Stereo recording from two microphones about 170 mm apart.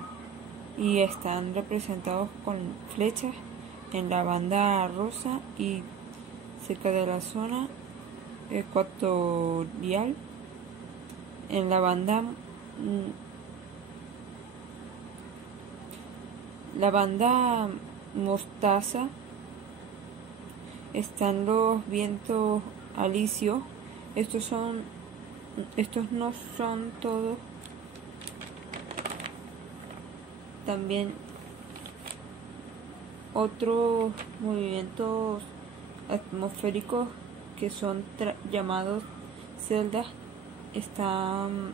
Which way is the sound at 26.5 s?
45° right (ahead or behind).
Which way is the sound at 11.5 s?
40° right (ahead or behind).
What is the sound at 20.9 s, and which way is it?
A woman's voice, 40° right (ahead or behind).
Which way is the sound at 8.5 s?
40° right (ahead or behind).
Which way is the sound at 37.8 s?
40° right (ahead or behind).